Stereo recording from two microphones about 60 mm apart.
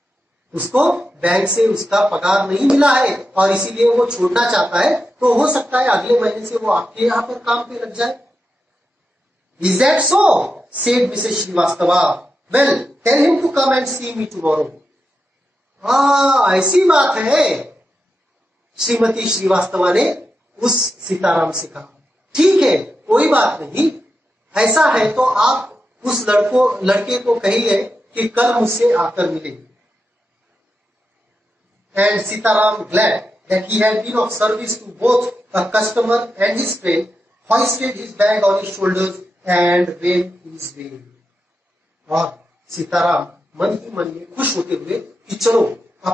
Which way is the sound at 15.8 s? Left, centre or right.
Centre.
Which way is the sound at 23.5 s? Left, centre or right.
Right.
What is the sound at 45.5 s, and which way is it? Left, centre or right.
Speech, right.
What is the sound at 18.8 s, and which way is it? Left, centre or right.
A woman's voice, centre.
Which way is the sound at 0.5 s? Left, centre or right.
Right.